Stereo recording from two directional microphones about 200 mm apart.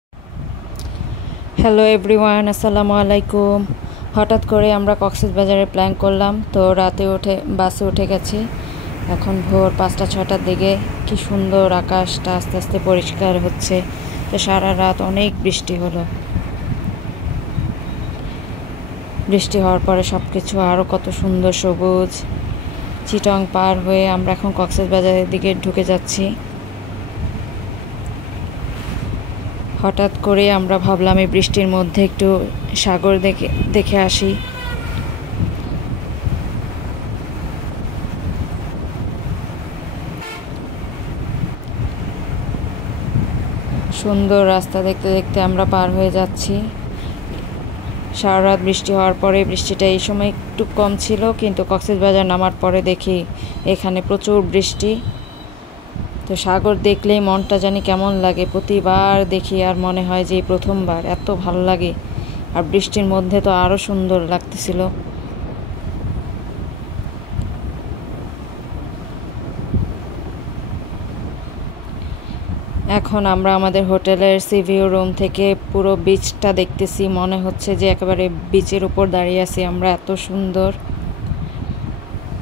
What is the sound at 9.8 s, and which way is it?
Speech, 25° left (ahead or behind).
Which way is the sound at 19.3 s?
30° left (ahead or behind).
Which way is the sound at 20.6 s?
30° left (ahead or behind).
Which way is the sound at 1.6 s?
35° left (ahead or behind).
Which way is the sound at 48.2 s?
30° left (ahead or behind).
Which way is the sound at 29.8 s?
35° left (ahead or behind).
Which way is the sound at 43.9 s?
30° left (ahead or behind).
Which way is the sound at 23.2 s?
30° left (ahead or behind).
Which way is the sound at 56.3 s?
25° left (ahead or behind).